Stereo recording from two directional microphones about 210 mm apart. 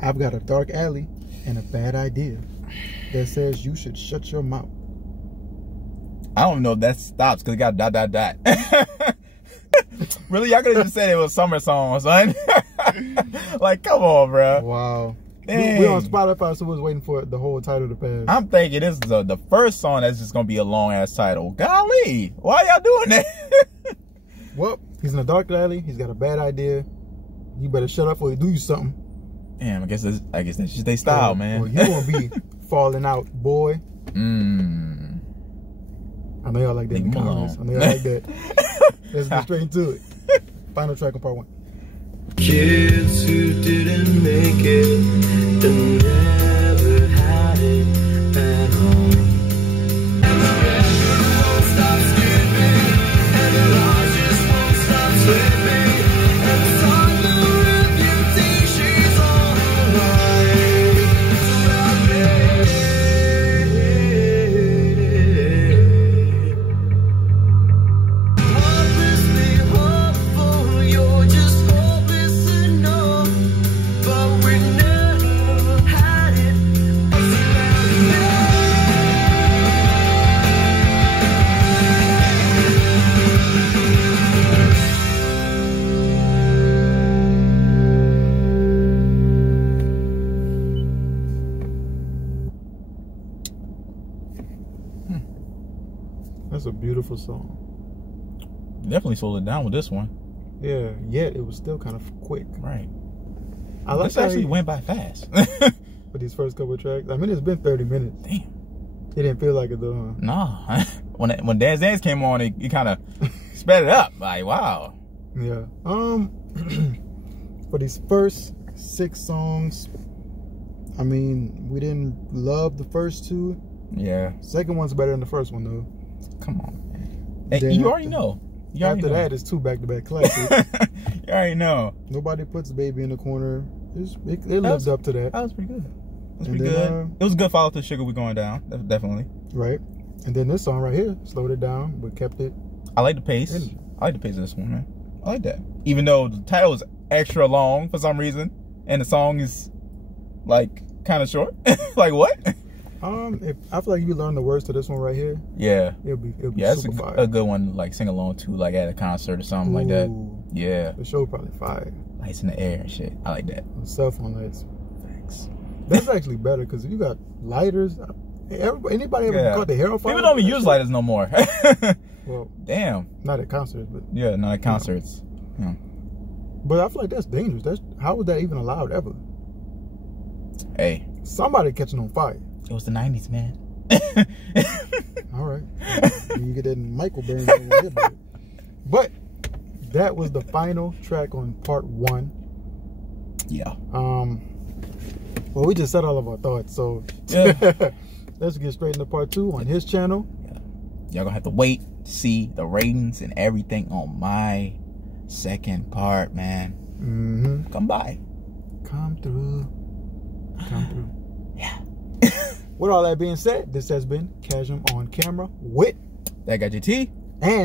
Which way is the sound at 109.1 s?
15° right (ahead or behind).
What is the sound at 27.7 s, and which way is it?
Speech, 20° right (ahead or behind).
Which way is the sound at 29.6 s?
10° left (ahead or behind).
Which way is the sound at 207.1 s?
15° right (ahead or behind).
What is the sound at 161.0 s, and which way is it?
Speech, 20° right (ahead or behind).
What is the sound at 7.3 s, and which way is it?
Speech, 10° left (ahead or behind).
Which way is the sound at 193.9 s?
15° right (ahead or behind).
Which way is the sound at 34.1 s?
10° left (ahead or behind).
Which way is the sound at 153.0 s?
15° right (ahead or behind).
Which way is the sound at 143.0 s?
10° left (ahead or behind).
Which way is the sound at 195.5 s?
20° right (ahead or behind).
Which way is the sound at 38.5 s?
10° left (ahead or behind).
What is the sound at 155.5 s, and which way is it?
Speech, 10° left (ahead or behind).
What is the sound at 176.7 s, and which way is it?
Speech, 15° right (ahead or behind).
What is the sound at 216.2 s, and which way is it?
Speech, 10° left (ahead or behind).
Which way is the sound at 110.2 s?
5° left (ahead or behind).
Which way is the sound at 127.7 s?
5° left (ahead or behind).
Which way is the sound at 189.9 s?
20° right (ahead or behind).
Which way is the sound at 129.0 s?
20° right (ahead or behind).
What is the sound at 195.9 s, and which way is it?
Speech, 15° right (ahead or behind).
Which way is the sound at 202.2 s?
10° left (ahead or behind).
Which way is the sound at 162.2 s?
5° left (ahead or behind).